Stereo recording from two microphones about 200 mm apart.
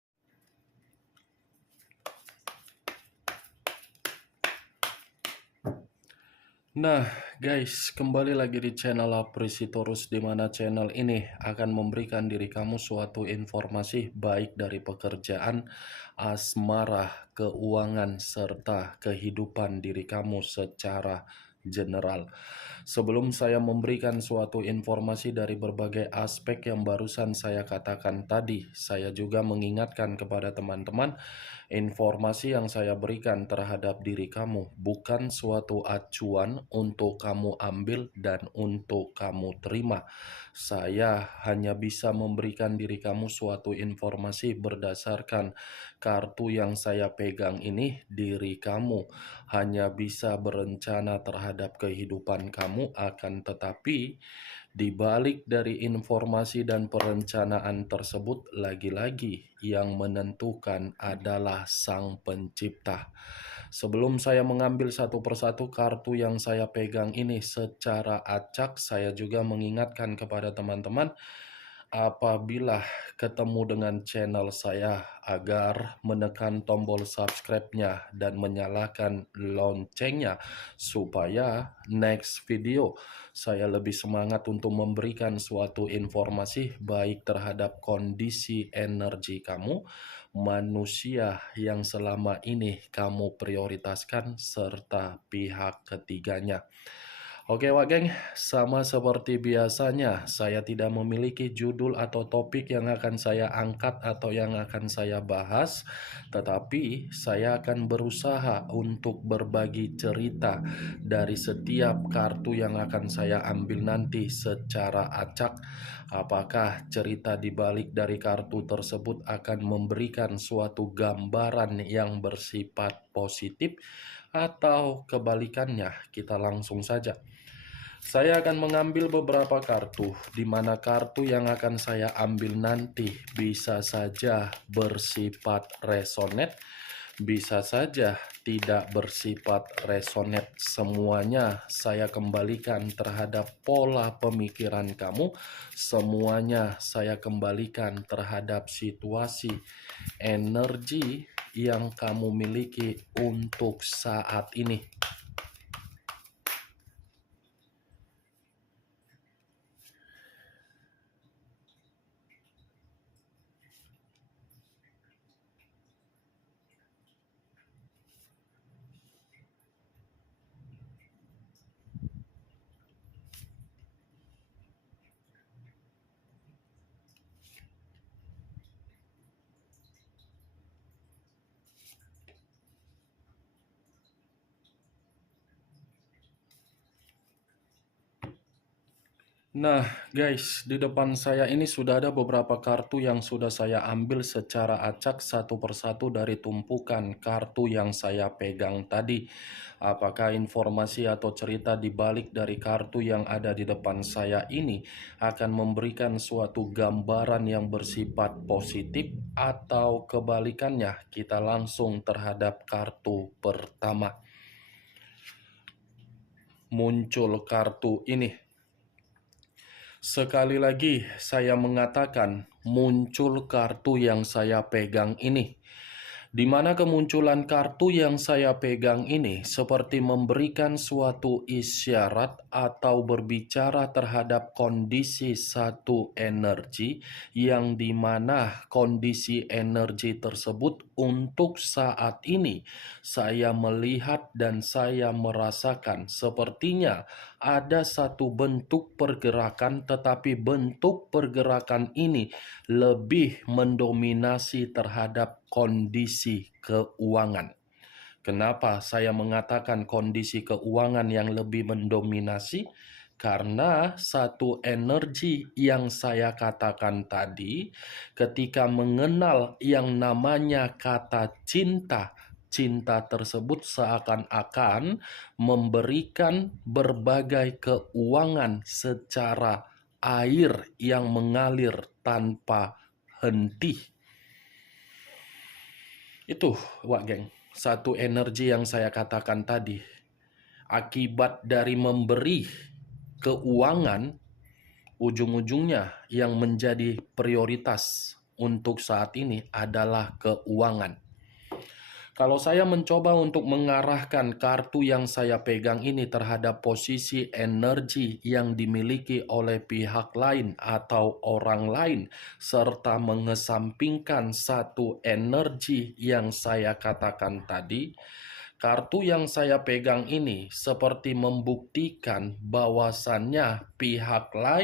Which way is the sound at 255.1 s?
50° left (ahead or behind).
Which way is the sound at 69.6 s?
45° left (ahead or behind).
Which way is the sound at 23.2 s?
50° left (ahead or behind).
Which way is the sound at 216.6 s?
55° left (ahead or behind).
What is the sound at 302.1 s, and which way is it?
Speech, 50° left (ahead or behind).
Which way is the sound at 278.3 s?
50° left (ahead or behind).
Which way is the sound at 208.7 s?
50° left (ahead or behind).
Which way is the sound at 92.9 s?
60° left (ahead or behind).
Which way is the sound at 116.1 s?
50° left (ahead or behind).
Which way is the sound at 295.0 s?
55° left (ahead or behind).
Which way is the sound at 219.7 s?
50° left (ahead or behind).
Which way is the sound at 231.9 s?
50° left (ahead or behind).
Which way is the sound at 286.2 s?
45° left (ahead or behind).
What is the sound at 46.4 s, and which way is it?
Speech, 50° left (ahead or behind).